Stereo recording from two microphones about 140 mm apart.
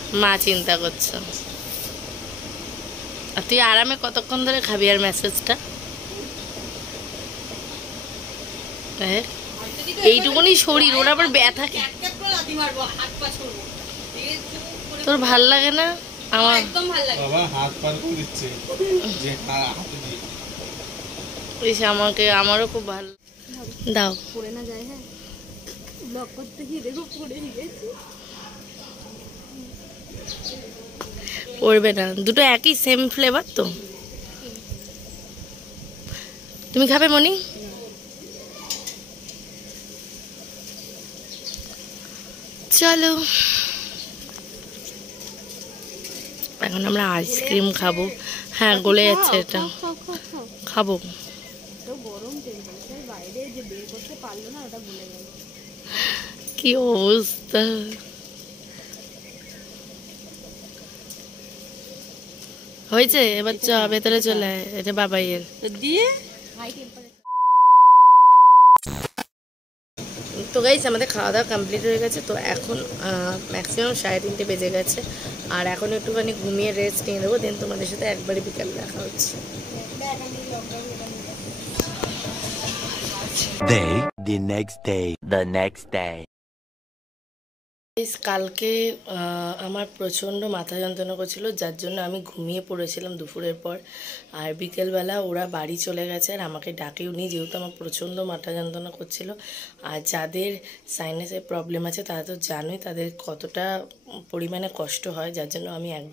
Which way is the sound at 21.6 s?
15° right (ahead or behind).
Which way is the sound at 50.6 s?
5° right (ahead or behind).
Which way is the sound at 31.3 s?
10° right (ahead or behind).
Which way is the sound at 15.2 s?
20° right (ahead or behind).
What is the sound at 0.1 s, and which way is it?
Speech, 15° right (ahead or behind).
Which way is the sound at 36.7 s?
20° right (ahead or behind).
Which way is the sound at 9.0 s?
15° right (ahead or behind).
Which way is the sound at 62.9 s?
5° right (ahead or behind).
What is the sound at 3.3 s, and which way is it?
Speech, 15° right (ahead or behind).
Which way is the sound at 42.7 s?
10° right (ahead or behind).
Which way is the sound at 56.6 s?
5° right (ahead or behind).